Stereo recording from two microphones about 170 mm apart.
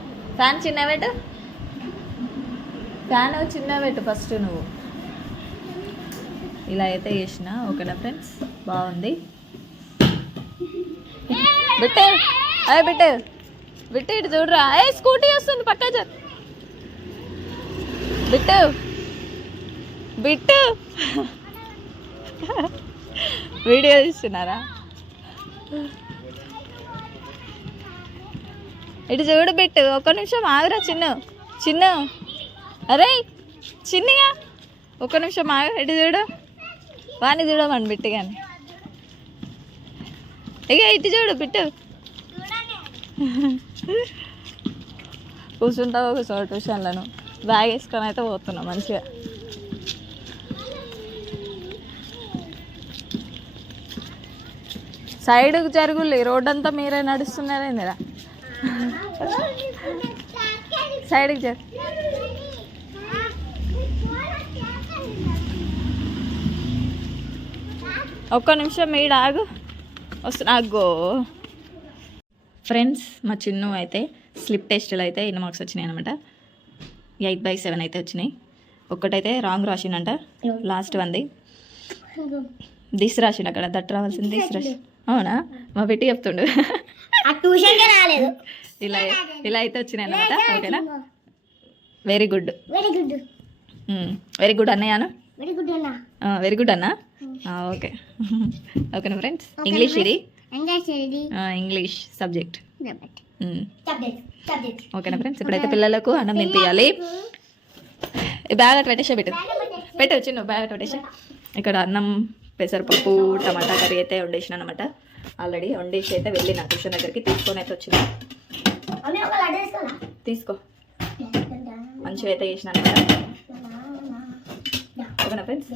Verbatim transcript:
Fan చిన్న పెట్టు, fan చిన్న పెట్టు ఫస్ట్ నువ్వు. ఇలా అయితే చేసిన. ఓకేనా ఫ్రెండ్స్, బాగుంది. బిట్టే అయ్యి బిట్టే బిట్టే ఇటు చూడరా. ఏ స్కూటీ వస్తుంది పక్కా జర్. Bit bit video తీస్తున్నారా? ఇటు చూడు బిట్టు. ఒక్క నిమిషం ఆగురా చిన్న చిన్న. అరే చిన్నగా ఒక్క నిమిషం ఆగు. ఇటు చూడు, వాణి చూడమని బిట్టు కానీ. ఇక ఇటు చూడు బిట్టు. కూర్చుంటావు ఒక చోట ట్యూషన్లను. బ్యాగ్ వేసుకొని అయితే పోతున్నా మంచిగా. సైడ్కి జరుగులే, రోడ్ అంతా మీరే నడుస్తున్నారేందిరా. సైడ్కి జరు. ఒక్క నిమిషం మీడ ఆగు, వస్తున్నా. అగ్గో ఫ్రెండ్స్, మా చిన్ను అయితే స్లిప్ టెస్టులు అయితే ఎన్ని మార్క్స్ వచ్చినాయి అనమాట. ఎయిట్ బై సెవెన్ అయితే వచ్చినాయి. ఒక్కటైతే రాంగ్ రాసిండంట, లాస్ట్ వంది దిస్ రాసిండు. అక్కడ దట్ రావాల్సింది దిస్ రాసి. అవునా, మా పెట్టి చెప్తుండు. ఇలా ఇలా అయితే వచ్చినాయి అనమాట. ఓకేనా, very good very good అన్నయ్యాను. Very good అన్నా. ఓకే ఓకేనా ఫ్రెండ్స్, ఇంగ్లీష్ ఇది ఇంగ్లీష్ సబ్జెక్ట్. ఓకేనా ఫ్రెండ్స్, ఇప్పుడైతే పిల్లలకు అన్నం తినిపించాలి. బ్యాగ్ అట్లా పెట్టేసా, పెట్టు పెట్టు చిన్న బ్యాగ్ అట్లా పెట్టేసా. ఇక్కడ అన్నం, పెసరపప్పు, టమాటా కర్రీ అయితే వండేసిన అనమాట. ఆల్రెడీ వండేసి అయితే వెళ్ళిన ట్యూషన్ దగ్గరికి, తీసుకొని అయితే వచ్చిన. తీసుకో, మంచిగా అయితే చేసిన అనమాట. ఓకేనా ఫ్రెండ్స్.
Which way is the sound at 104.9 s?
5° right (ahead or behind).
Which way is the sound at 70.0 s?
Centre (ahead or behind).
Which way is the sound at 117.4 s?
Centre (ahead or behind).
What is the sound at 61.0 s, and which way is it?
A woman's voice, centre (ahead or behind).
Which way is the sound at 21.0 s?
5° left (ahead or behind).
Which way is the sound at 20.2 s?
5° left (ahead or behind).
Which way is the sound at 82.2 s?
55° left (ahead or behind).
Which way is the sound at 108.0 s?
5° right (ahead or behind).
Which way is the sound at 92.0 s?
5° left (ahead or behind).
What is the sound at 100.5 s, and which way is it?
A woman's voice, 55° left (ahead or behind).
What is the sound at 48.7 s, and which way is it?
Speech, 15° left (ahead or behind).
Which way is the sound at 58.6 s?
5° right (ahead or behind).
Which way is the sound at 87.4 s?
40° right (ahead or behind).